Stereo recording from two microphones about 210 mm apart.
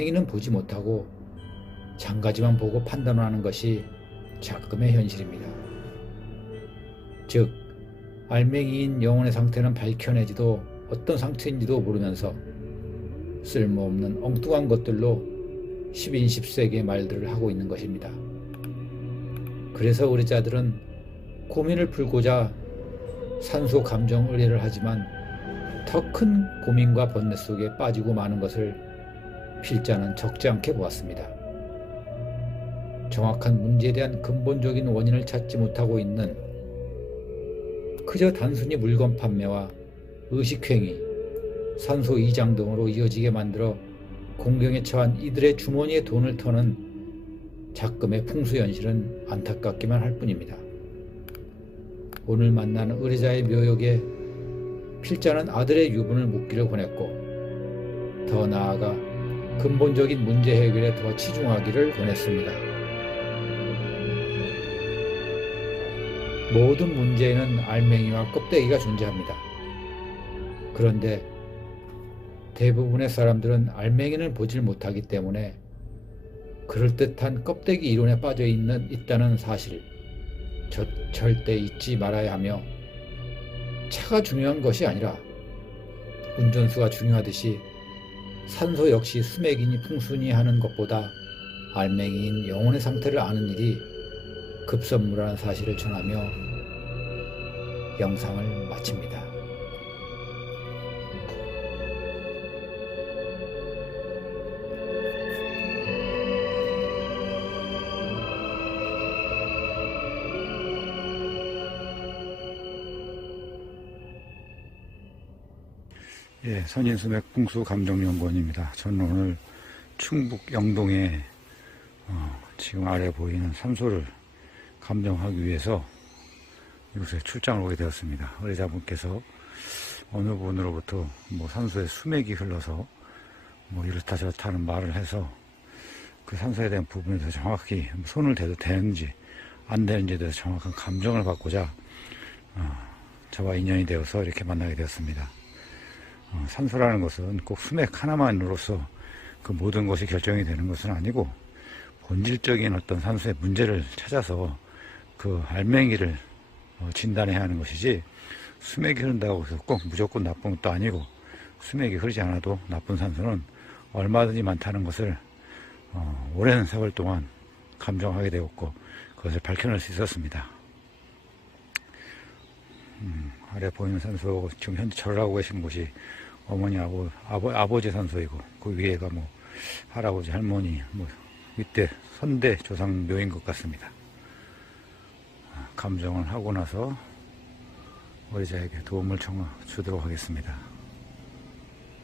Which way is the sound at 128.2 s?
10° right (ahead or behind).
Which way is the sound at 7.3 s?
Centre (ahead or behind).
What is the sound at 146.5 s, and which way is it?
Speech, 10° right (ahead or behind).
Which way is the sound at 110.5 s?
25° right (ahead or behind).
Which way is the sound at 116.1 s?
15° right (ahead or behind).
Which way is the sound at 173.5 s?
10° right (ahead or behind).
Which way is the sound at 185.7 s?
10° right (ahead or behind).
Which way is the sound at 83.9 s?
Centre (ahead or behind).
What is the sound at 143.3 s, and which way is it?
Speech, 10° right (ahead or behind).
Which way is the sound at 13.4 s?
Centre (ahead or behind).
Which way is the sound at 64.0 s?
10° right (ahead or behind).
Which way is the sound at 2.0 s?
Centre (ahead or behind).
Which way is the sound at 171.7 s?
10° right (ahead or behind).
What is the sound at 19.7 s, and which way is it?
A man's voice, centre (ahead or behind).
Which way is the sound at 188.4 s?
15° right (ahead or behind).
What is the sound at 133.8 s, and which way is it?
Speech, 10° right (ahead or behind).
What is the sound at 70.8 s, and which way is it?
A man's voice, centre (ahead or behind).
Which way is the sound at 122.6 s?
10° right (ahead or behind).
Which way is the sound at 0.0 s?
Centre (ahead or behind).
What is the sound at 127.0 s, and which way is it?
Speech, 10° right (ahead or behind).